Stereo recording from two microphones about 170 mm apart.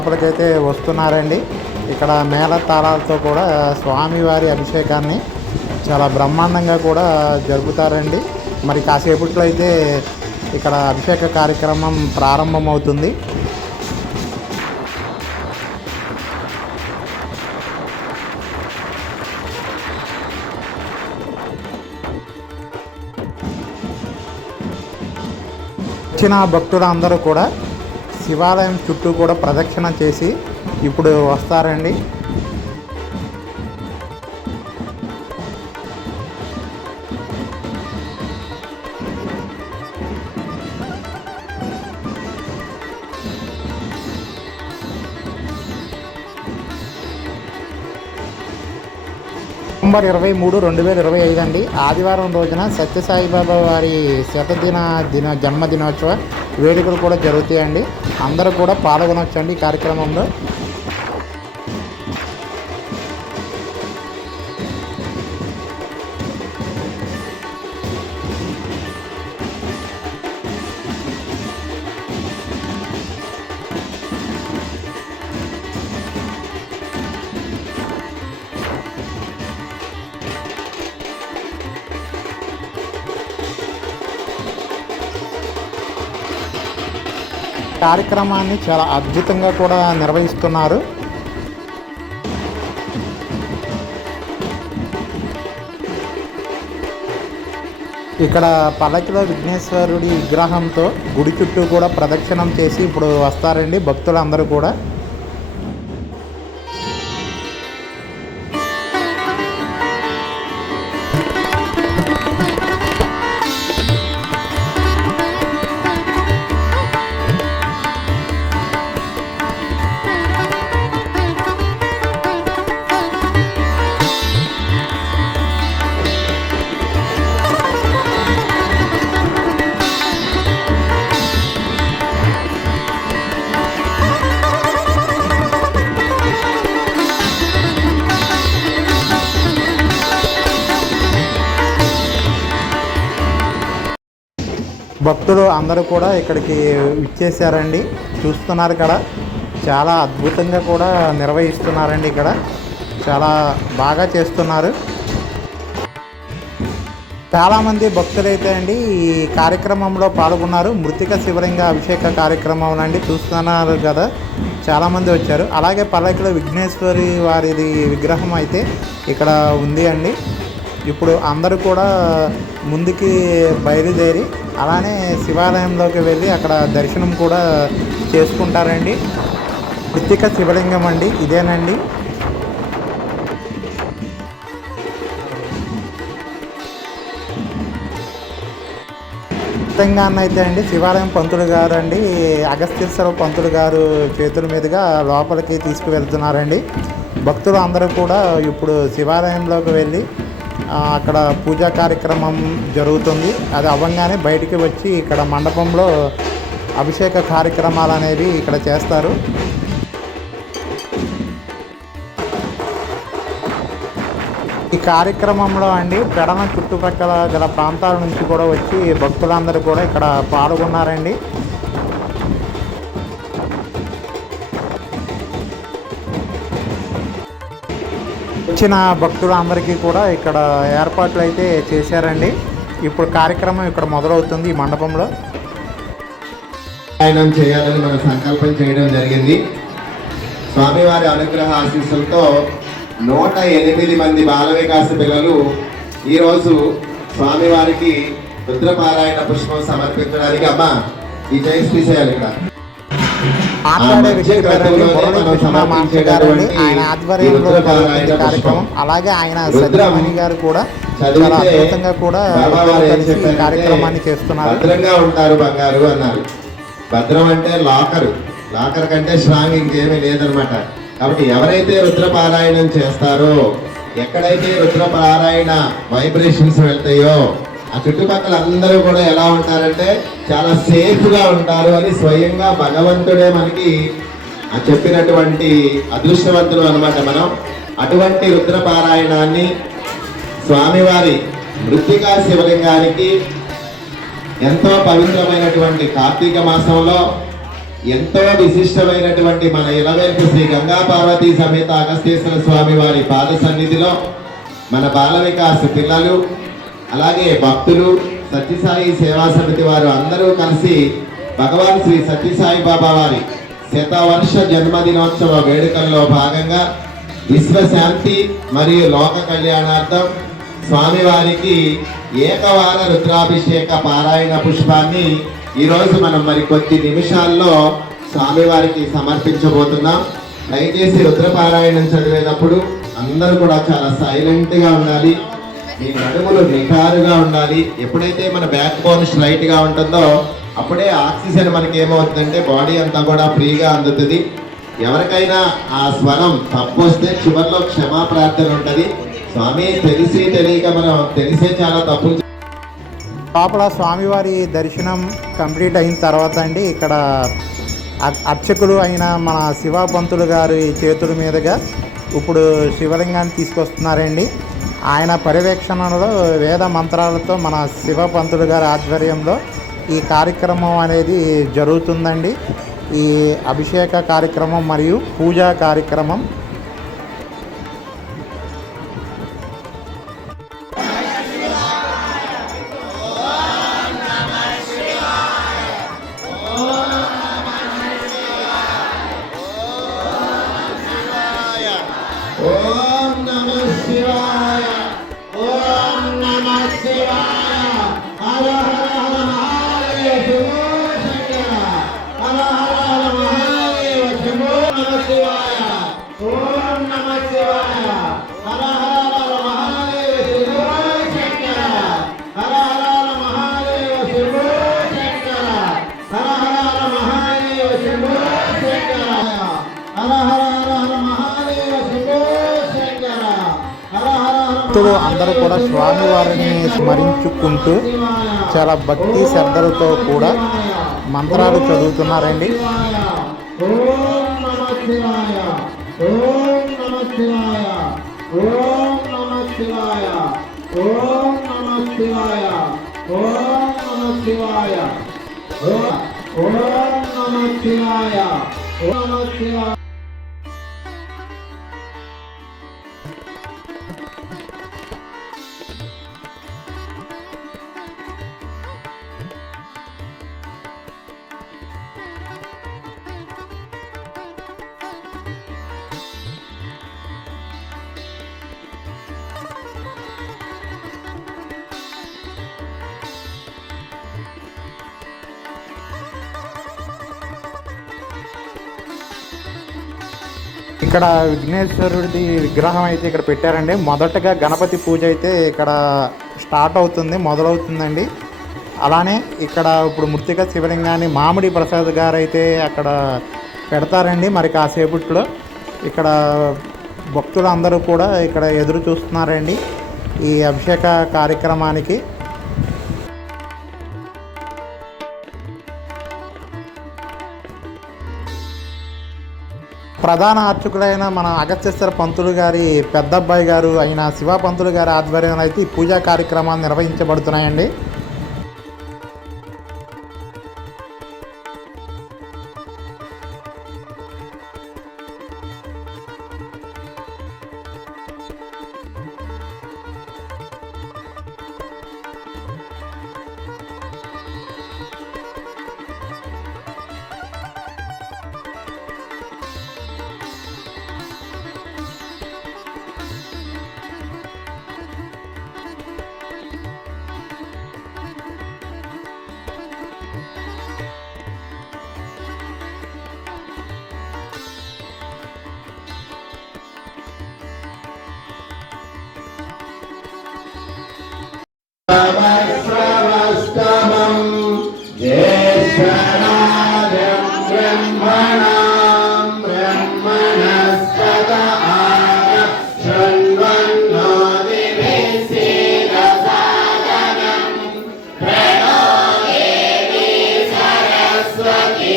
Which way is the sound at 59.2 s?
20° left (ahead or behind).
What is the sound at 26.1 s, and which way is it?
Speech, 20° left (ahead or behind).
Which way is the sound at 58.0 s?
Centre (ahead or behind).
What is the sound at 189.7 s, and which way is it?
Speech, 20° left (ahead or behind).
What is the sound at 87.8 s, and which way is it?
Speech, 25° left (ahead or behind).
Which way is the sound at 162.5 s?
5° left (ahead or behind).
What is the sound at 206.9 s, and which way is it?
Speech, 20° left (ahead or behind).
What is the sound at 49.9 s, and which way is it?
Speech, 15° left (ahead or behind).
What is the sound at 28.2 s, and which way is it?
Speech, 20° left (ahead or behind).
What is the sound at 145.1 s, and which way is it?
Speech, 15° left (ahead or behind).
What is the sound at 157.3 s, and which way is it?
Speech, 20° left (ahead or behind).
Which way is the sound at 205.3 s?
Centre (ahead or behind).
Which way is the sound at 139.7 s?
Centre (ahead or behind).